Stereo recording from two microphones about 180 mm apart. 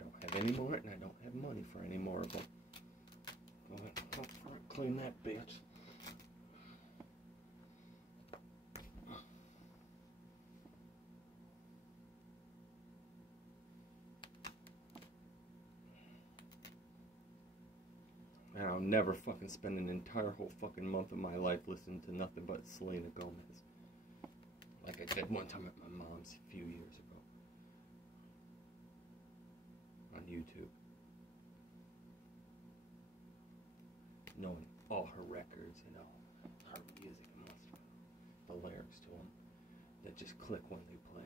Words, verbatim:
I don't have any more, and I don't have money for any more of them. Go ahead and clean that bitch. And I'll never fucking spend an entire whole fucking month of my life listening to nothing but Selena Gomez. Like I did one time at my mom's a few years ago. On YouTube. Knowing all her records and all her music and most of the lyrics to them that just click when they play.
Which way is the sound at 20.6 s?
50° left (ahead or behind).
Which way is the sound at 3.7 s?
20° left (ahead or behind).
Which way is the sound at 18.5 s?
50° left (ahead or behind).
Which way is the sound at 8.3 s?
40° left (ahead or behind).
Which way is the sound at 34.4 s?
45° left (ahead or behind).